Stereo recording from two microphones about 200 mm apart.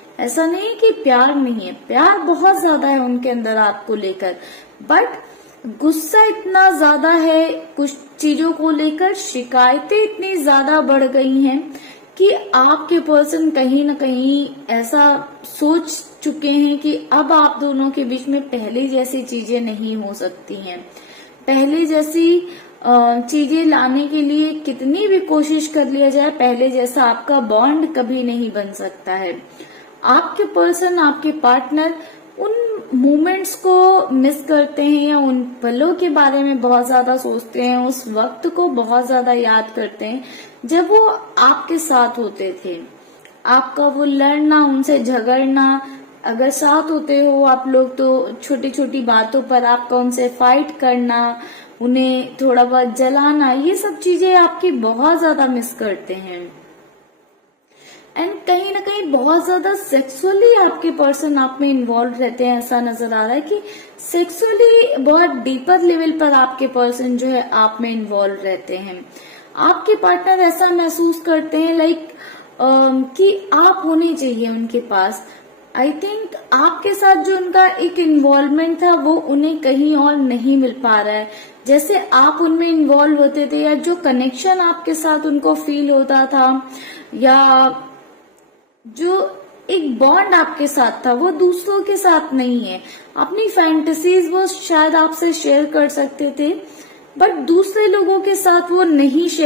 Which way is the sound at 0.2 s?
60° left (ahead or behind).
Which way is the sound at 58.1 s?
55° left (ahead or behind).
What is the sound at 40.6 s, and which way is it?
A woman's voice, 60° left (ahead or behind).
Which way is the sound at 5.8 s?
60° left (ahead or behind).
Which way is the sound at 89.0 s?
55° left (ahead or behind).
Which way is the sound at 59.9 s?
55° left (ahead or behind).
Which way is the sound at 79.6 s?
60° left (ahead or behind).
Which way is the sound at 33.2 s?
60° left (ahead or behind).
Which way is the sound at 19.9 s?
60° left (ahead or behind).